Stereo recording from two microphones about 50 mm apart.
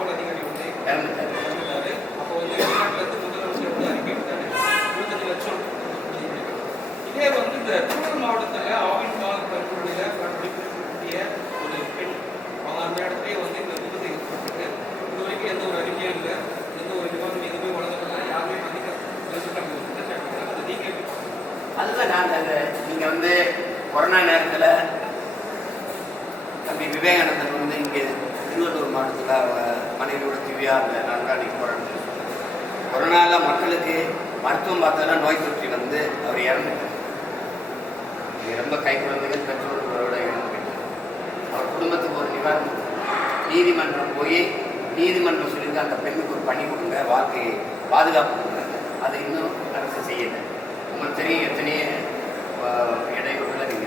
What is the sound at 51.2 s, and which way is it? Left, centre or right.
A man's voice, centre.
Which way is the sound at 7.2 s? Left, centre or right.
Centre.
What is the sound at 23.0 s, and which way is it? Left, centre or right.
A man's voice, right.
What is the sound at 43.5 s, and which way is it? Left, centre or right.
A man's voice, centre.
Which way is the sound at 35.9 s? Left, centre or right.
Centre.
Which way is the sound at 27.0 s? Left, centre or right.
Centre.